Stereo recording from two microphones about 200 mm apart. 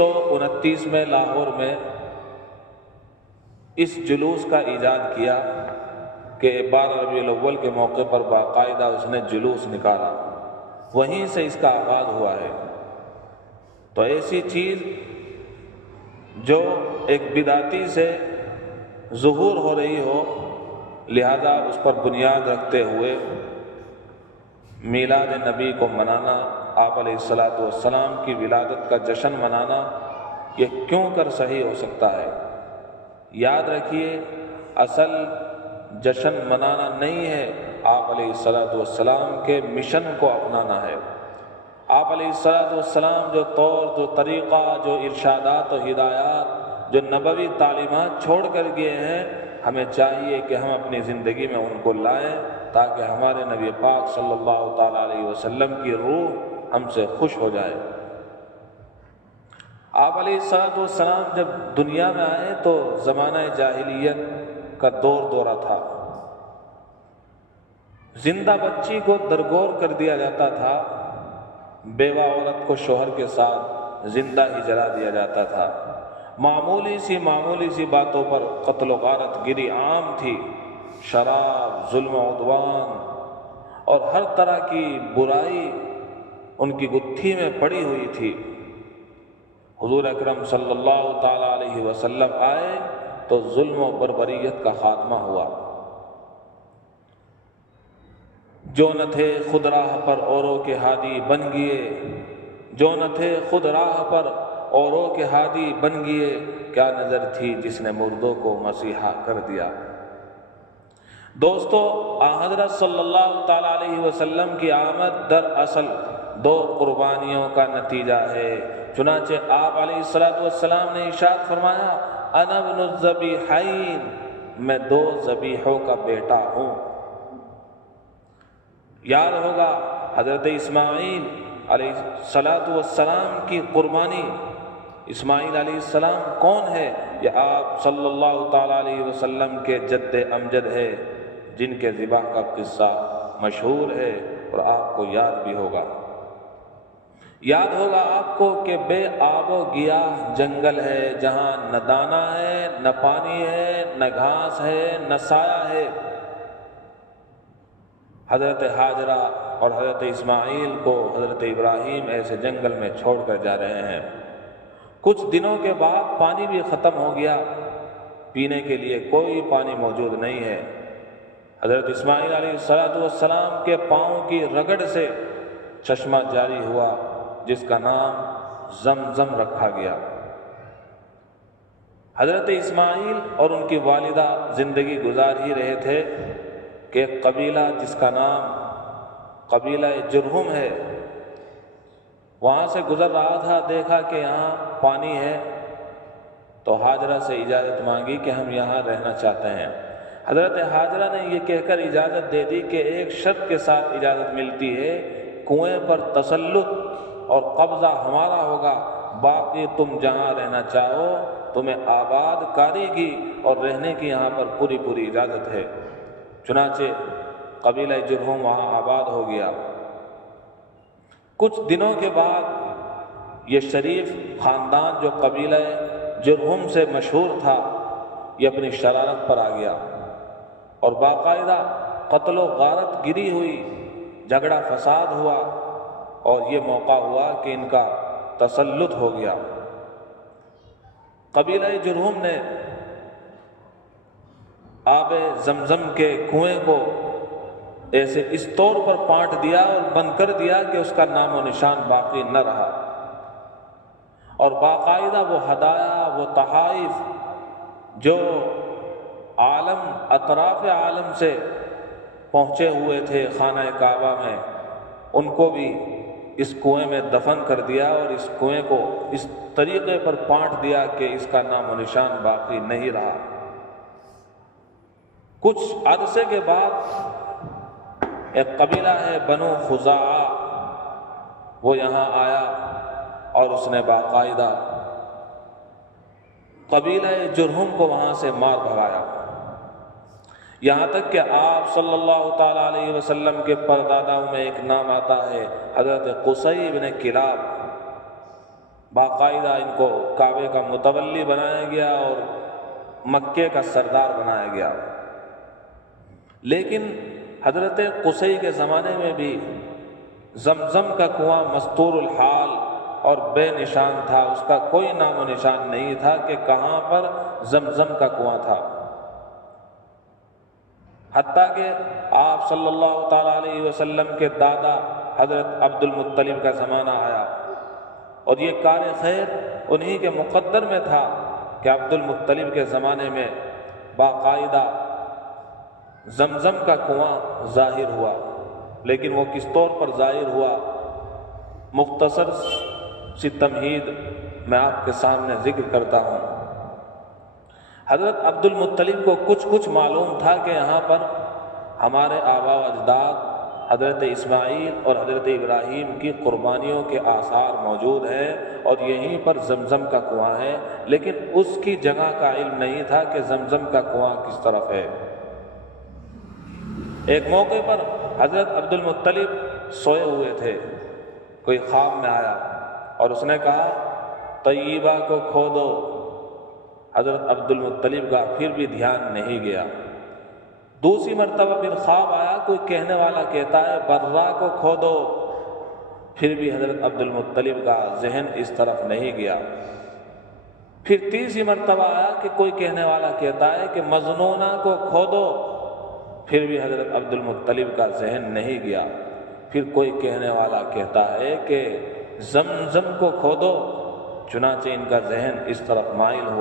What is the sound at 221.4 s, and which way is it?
A man's voice, 45° right (ahead or behind).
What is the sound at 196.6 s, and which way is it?
A man's voice, 45° right (ahead or behind).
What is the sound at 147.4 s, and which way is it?
A man's voice, 45° right (ahead or behind).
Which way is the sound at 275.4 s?
45° right (ahead or behind).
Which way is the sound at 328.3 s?
45° right (ahead or behind).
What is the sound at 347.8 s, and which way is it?
A man's voice, 40° right (ahead or behind).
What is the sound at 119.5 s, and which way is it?
A man's voice, 45° right (ahead or behind).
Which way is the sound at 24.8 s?
45° right (ahead or behind).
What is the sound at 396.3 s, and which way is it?
A man's voice, 45° right (ahead or behind).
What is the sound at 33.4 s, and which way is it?
A man's voice, 40° right (ahead or behind).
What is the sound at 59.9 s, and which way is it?
A man's voice, 45° right (ahead or behind).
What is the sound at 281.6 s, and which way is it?
A man's voice, 45° right (ahead or behind).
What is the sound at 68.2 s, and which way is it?
A man's voice, 45° right (ahead or behind).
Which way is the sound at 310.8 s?
45° right (ahead or behind).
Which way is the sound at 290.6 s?
45° right (ahead or behind).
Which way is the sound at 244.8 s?
45° right (ahead or behind).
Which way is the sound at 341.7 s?
45° right (ahead or behind).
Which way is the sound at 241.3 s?
45° right (ahead or behind).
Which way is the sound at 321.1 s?
45° right (ahead or behind).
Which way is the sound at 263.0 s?
45° right (ahead or behind).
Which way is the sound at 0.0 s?
45° right (ahead or behind).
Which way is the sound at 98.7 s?
45° right (ahead or behind).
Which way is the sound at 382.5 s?
45° right (ahead or behind).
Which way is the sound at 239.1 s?
45° right (ahead or behind).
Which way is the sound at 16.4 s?
45° right (ahead or behind).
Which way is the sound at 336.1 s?
45° right (ahead or behind).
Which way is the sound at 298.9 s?
45° right (ahead or behind).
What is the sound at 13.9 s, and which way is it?
A man's voice, 40° right (ahead or behind).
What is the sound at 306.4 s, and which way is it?
Mantra, 45° right (ahead or behind).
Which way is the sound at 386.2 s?
45° right (ahead or behind).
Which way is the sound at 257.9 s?
45° right (ahead or behind).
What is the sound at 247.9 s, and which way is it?
A man's voice, 45° right (ahead or behind).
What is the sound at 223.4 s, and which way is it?
A man's voice, 45° right (ahead or behind).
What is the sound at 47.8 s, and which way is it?
A man's voice, 40° right (ahead or behind).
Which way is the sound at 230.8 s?
45° right (ahead or behind).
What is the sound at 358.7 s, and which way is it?
A man's voice, 45° right (ahead or behind).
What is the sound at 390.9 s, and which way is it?
A man's voice, 45° right (ahead or behind).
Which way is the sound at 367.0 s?
45° right (ahead or behind).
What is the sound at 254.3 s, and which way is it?
A man's voice, 45° right (ahead or behind).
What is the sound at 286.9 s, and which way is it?
A man's voice, 45° right (ahead or behind).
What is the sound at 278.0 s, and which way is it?
A man's voice, 45° right (ahead or behind).